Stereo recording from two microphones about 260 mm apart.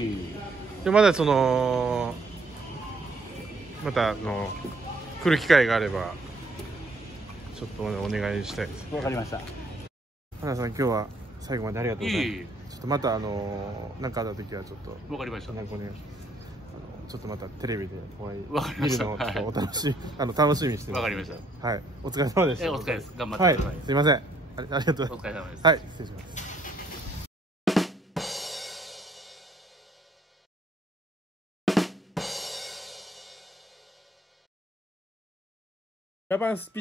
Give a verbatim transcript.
でまだそのまたの来る機会があればちょっとお願いしたいです。わかりました。花さん今日は最後までありがとうございます。いいちょっとまたあの何かあった時はちょっとわかりました。なんかねちょっとまたテレビでお会い見るのをちょっとお楽しみ、あの楽しみにしてます。わかりました。はい、お疲れ様でした。お疲れです。頑張ってください。すいません。ありがとうございます。お疲れ様です。はい、失礼します。ジャパンスピ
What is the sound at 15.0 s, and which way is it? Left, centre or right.
Speech, centre.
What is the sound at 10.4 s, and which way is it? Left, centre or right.
Speech, centre.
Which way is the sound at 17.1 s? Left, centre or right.
Centre.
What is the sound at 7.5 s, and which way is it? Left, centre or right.
Speech, centre.